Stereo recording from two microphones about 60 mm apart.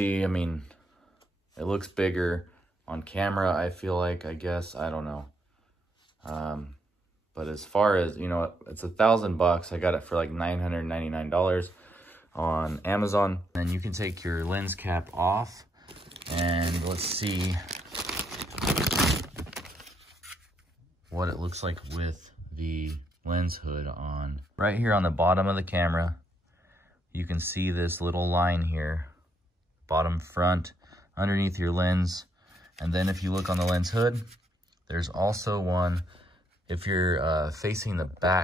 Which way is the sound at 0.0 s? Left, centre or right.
Centre.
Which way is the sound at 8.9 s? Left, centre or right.
Centre.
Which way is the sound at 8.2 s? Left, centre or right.
Left.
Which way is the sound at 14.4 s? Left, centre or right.
Right.